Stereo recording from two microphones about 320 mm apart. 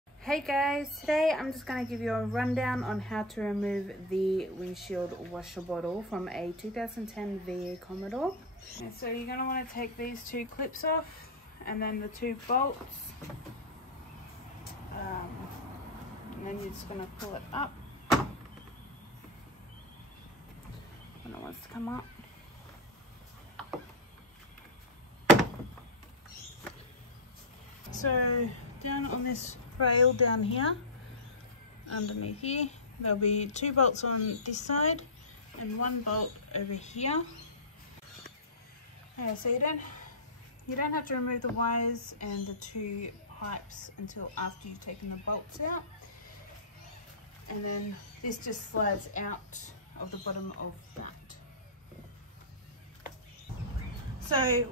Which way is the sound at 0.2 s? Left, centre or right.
Centre.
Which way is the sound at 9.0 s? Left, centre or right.
Left.